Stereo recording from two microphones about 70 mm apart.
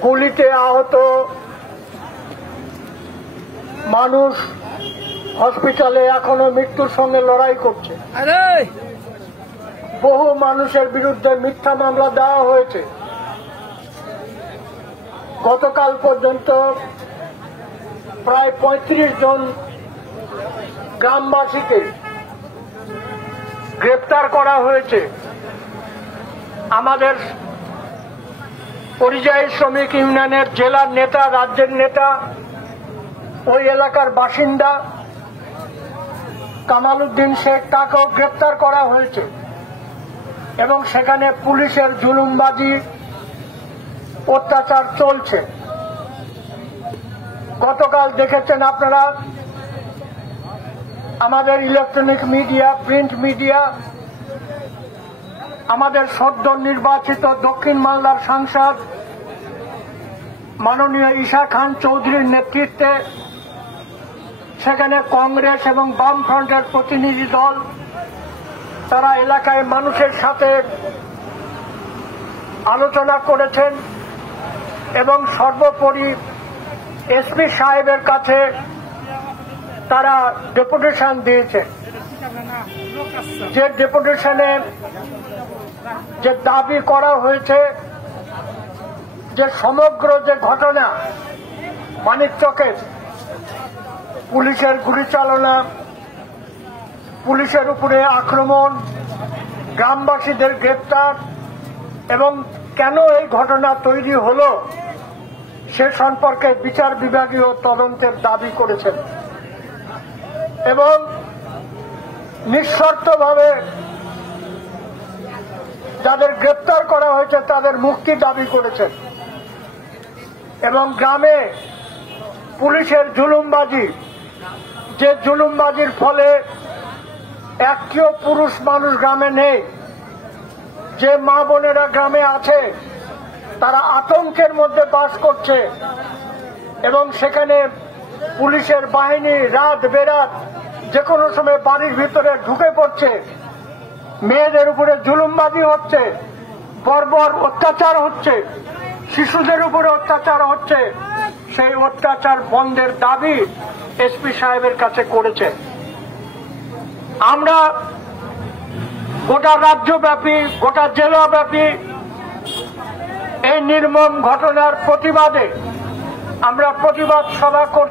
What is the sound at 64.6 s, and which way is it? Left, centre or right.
A man's voice, left.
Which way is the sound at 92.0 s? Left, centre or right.
Left.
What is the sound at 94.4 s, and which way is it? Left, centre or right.
A man's voice, left.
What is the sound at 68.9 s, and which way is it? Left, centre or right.
A man's voice, left.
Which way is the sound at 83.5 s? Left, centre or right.
Left.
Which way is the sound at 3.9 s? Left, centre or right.
Left.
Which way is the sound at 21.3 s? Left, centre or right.
Left.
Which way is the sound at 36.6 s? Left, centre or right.
Left.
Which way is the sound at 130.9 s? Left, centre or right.
Left.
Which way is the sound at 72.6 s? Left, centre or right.
Left.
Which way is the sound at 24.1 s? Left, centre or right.
Centre.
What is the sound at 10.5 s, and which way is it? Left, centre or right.
Speech, left.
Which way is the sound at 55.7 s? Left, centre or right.
Left.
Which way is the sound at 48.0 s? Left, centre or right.
Left.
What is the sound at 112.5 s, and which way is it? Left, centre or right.
A man's voice, left.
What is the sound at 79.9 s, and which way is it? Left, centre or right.
A man's voice, left.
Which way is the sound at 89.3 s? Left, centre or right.
Left.